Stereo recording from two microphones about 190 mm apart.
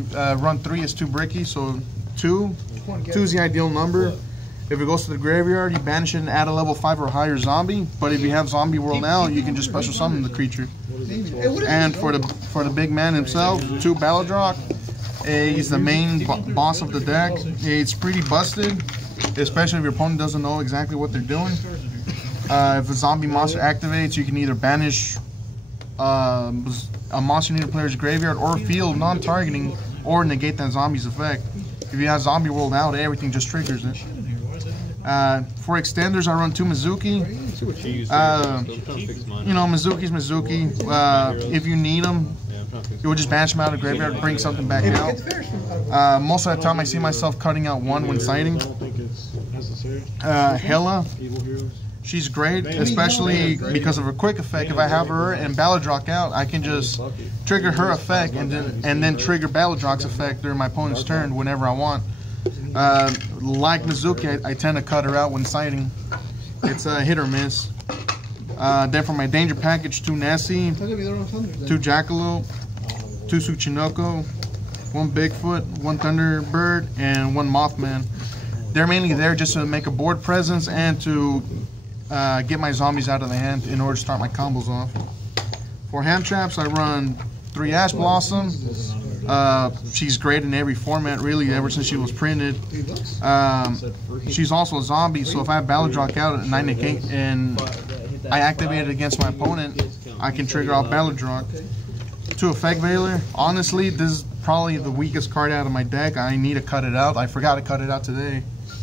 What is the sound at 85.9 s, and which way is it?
Speech, 10° right (ahead or behind).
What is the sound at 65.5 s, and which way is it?
Speech, 15° right (ahead or behind).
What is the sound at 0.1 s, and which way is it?
Speech, 5° right (ahead or behind).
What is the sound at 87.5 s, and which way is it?
Speech, 10° right (ahead or behind).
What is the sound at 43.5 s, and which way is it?
Speech, 5° right (ahead or behind).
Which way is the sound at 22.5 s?
15° right (ahead or behind).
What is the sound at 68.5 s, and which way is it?
Speech, 10° right (ahead or behind).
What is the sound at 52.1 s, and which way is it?
A man's voice, 10° right (ahead or behind).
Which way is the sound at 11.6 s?
10° right (ahead or behind).